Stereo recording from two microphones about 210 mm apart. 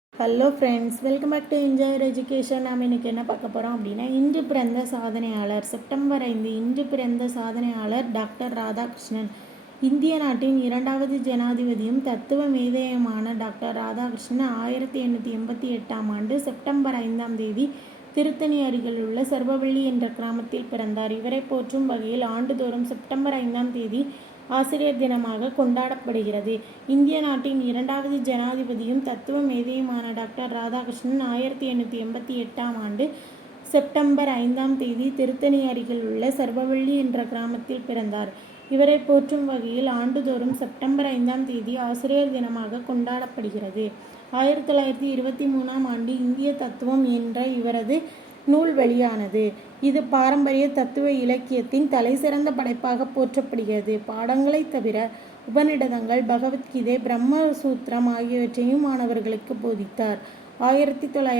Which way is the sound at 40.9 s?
20° right (ahead or behind).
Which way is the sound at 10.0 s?
20° right (ahead or behind).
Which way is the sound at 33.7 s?
20° right (ahead or behind).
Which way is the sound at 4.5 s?
20° right (ahead or behind).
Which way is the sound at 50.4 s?
15° right (ahead or behind).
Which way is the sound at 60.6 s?
20° right (ahead or behind).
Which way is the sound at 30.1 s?
20° right (ahead or behind).